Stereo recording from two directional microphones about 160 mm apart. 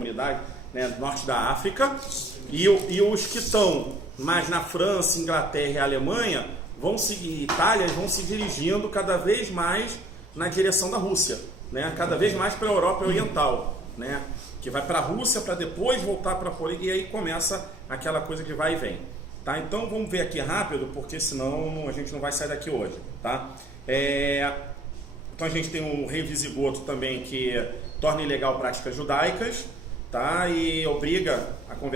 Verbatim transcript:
comunidade, né, do norte da África, e, e os que estão mais na França, Inglaterra e Alemanha, vão seguir, Itália, vão se dirigindo cada vez mais na direção da Rússia, né, cada vez mais para a Europa Oriental, né, que vai para a Rússia para depois voltar para a Polônia, e aí começa aquela coisa de vai e vem. Tá? Então vamos ver aqui rápido, porque senão não, a gente não vai sair daqui hoje. Tá? É, então a gente tem o rei visigodo também, que torna ilegal práticas judaicas, tá? E obriga a conversão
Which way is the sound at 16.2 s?
10° left (ahead or behind).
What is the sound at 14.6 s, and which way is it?
Speech, 10° left (ahead or behind).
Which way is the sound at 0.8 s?
15° left (ahead or behind).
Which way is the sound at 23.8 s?
15° left (ahead or behind).